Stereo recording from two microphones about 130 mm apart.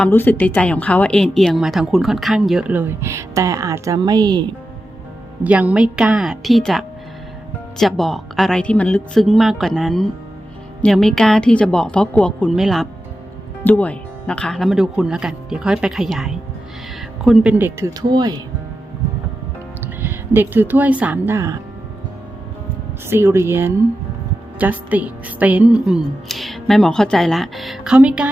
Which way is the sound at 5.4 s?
10° right (ahead or behind).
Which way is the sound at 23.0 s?
20° right (ahead or behind).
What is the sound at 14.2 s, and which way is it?
A woman's voice, 5° left (ahead or behind).